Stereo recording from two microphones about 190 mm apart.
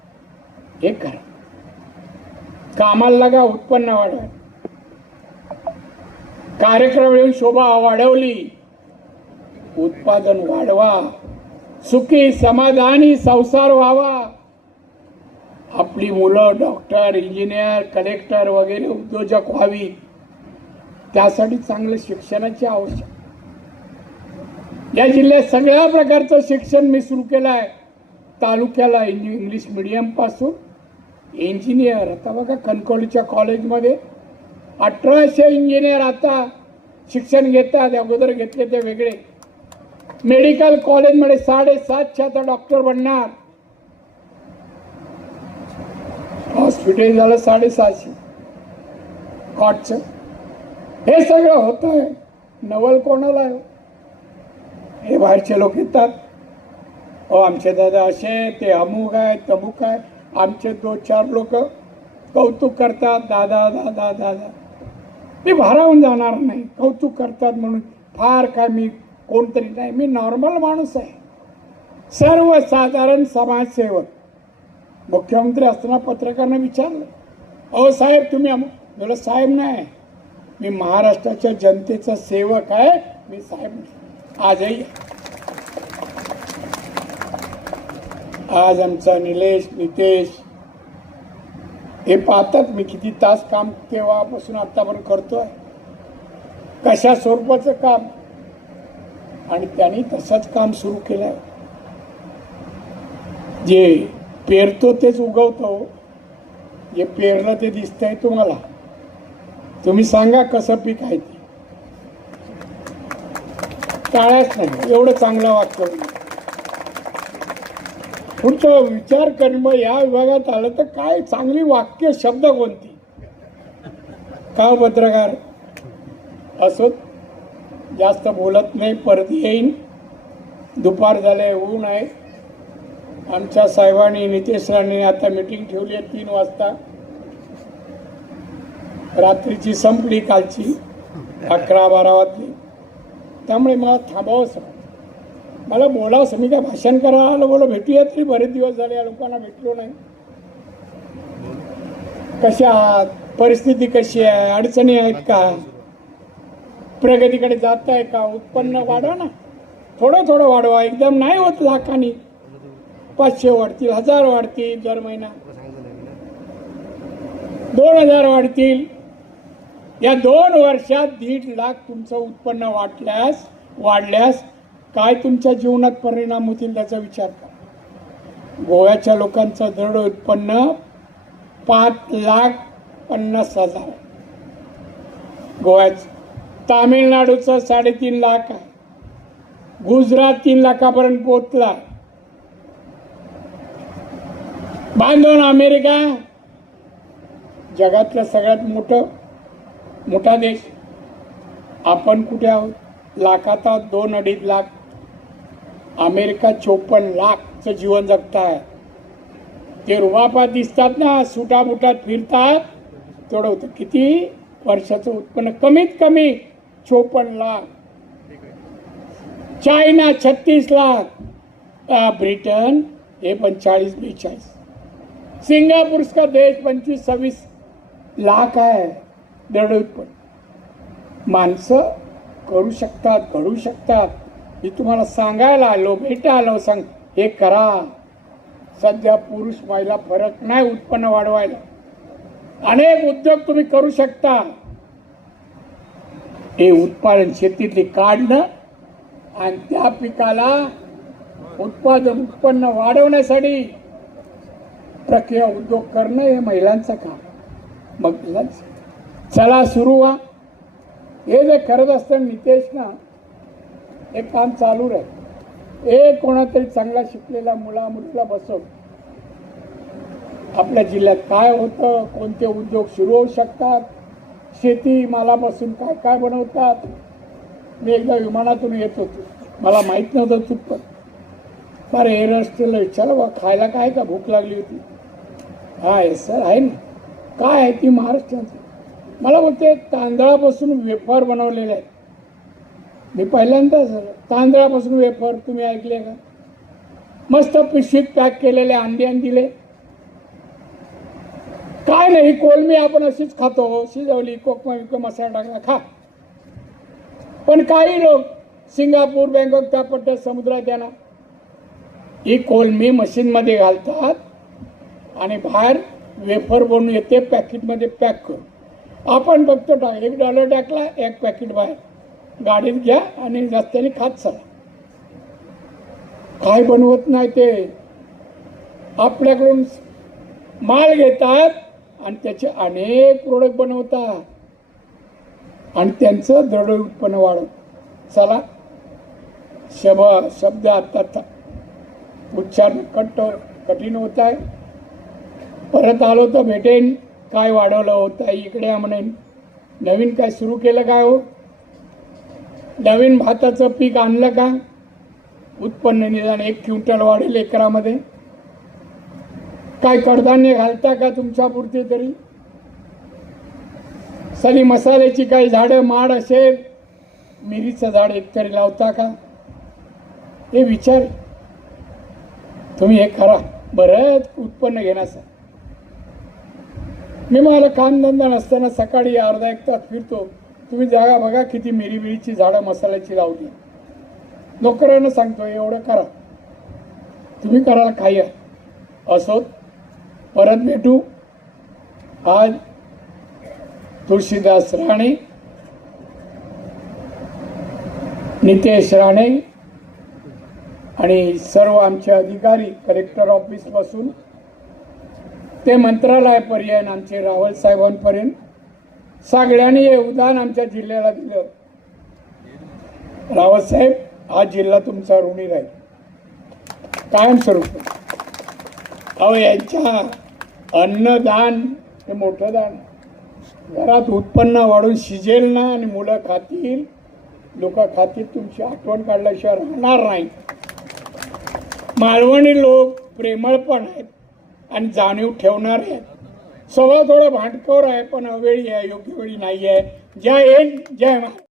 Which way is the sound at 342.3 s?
40° right (ahead or behind).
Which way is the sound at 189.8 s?
35° right (ahead or behind).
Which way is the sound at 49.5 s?
40° right (ahead or behind).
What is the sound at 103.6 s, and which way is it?
A man's voice, 35° right (ahead or behind).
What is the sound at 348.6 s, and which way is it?
A man's voice, 40° right (ahead or behind).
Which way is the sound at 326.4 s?
40° right (ahead or behind).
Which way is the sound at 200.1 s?
40° right (ahead or behind).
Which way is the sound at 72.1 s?
40° right (ahead or behind).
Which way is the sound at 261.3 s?
35° right (ahead or behind).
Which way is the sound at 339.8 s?
40° right (ahead or behind).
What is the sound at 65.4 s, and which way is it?
A man's voice, 40° right (ahead or behind).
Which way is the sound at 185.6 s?
35° right (ahead or behind).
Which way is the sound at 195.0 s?
35° right (ahead or behind).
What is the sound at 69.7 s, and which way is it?
Speech, 40° right (ahead or behind).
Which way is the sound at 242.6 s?
40° right (ahead or behind).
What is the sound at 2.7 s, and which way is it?
A man's voice, 40° right (ahead or behind).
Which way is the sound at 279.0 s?
40° right (ahead or behind).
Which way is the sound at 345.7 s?
40° right (ahead or behind).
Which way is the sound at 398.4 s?
40° right (ahead or behind).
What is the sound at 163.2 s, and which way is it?
A man's voice, 35° right (ahead or behind).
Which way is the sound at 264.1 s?
40° right (ahead or behind).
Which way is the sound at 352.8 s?
40° right (ahead or behind).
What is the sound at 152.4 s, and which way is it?
Speech, 40° right (ahead or behind).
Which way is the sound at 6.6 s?
40° right (ahead or behind).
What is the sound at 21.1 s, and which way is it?
A man's voice, 40° right (ahead or behind).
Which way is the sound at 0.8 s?
40° right (ahead or behind).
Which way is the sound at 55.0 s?
40° right (ahead or behind).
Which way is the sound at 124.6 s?
40° right (ahead or behind).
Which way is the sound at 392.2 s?
40° right (ahead or behind).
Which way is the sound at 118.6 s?
40° right (ahead or behind).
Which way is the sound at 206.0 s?
40° right (ahead or behind).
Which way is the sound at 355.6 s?
40° right (ahead or behind).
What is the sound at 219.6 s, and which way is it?
Speech, 40° right (ahead or behind).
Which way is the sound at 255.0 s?
35° right (ahead or behind).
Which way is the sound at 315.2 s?
40° right (ahead or behind).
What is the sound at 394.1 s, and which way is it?
Speech, 40° right (ahead or behind).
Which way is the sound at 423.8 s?
40° right (ahead or behind).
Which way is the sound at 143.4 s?
40° right (ahead or behind).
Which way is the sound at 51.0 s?
40° right (ahead or behind).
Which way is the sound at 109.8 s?
35° right (ahead or behind).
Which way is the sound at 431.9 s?
40° right (ahead or behind).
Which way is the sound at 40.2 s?
40° right (ahead or behind).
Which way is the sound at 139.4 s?
35° right (ahead or behind).